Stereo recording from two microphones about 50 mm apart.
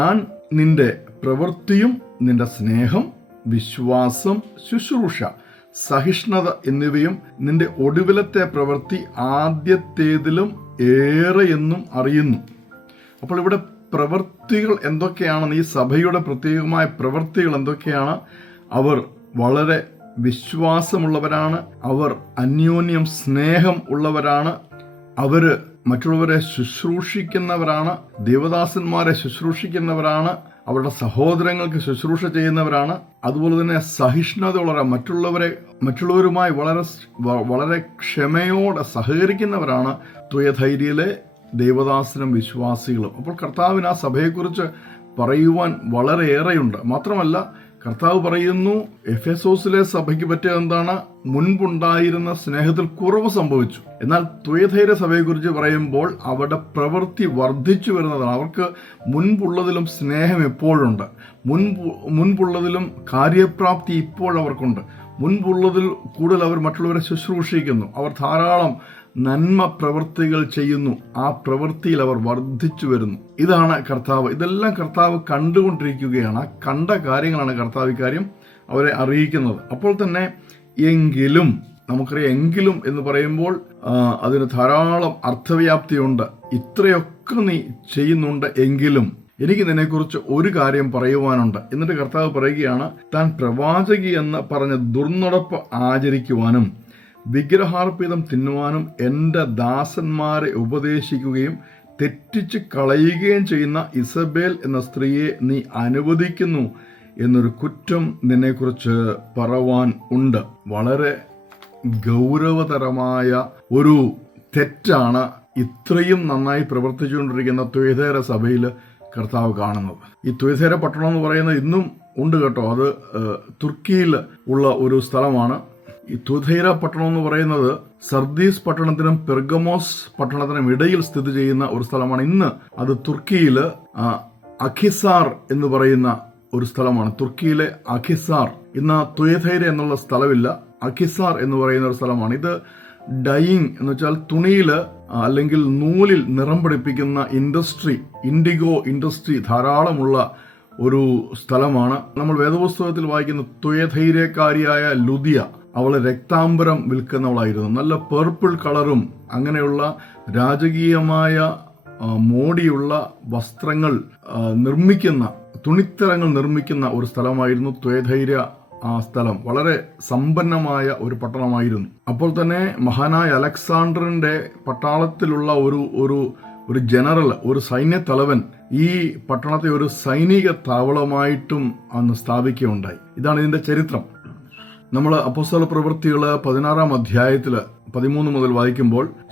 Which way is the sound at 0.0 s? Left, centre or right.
Left.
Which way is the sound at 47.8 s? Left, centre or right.
Left.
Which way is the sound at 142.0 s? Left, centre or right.
Left.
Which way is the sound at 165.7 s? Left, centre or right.
Left.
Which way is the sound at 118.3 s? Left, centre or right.
Left.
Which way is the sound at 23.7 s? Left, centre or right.
Left.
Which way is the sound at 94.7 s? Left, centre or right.
Left.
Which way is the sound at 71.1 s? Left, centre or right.
Left.